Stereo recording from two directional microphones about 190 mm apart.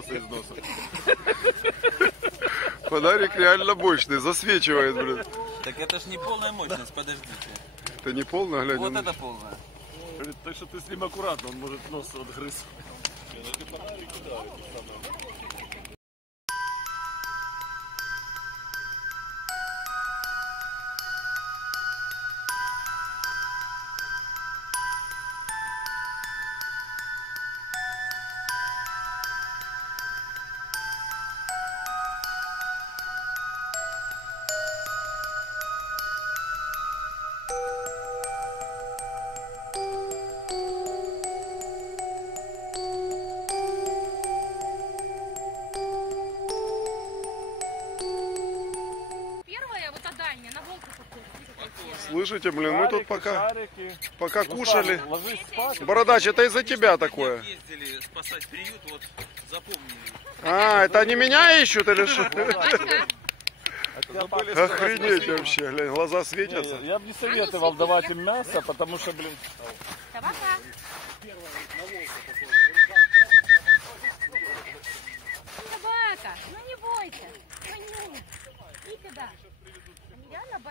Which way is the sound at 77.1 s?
45° right (ahead or behind).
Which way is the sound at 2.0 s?
30° left (ahead or behind).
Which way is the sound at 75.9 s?
60° right (ahead or behind).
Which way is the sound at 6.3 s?
35° right (ahead or behind).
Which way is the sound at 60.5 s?
Centre (ahead or behind).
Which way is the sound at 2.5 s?
10° right (ahead or behind).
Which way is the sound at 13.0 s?
25° left (ahead or behind).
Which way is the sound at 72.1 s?
5° right (ahead or behind).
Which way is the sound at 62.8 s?
55° right (ahead or behind).